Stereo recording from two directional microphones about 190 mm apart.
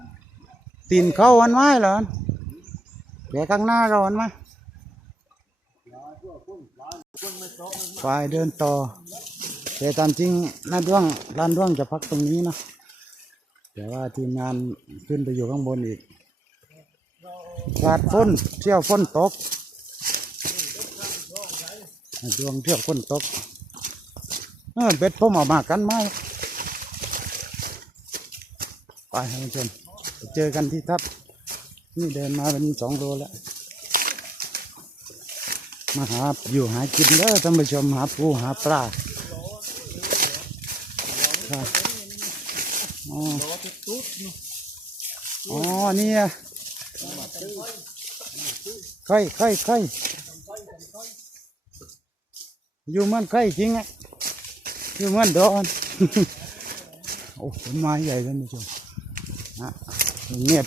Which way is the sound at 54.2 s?
50° right (ahead or behind).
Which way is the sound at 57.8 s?
15° right (ahead or behind).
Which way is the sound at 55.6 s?
50° right (ahead or behind).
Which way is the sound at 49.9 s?
50° right (ahead or behind).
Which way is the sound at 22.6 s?
45° right (ahead or behind).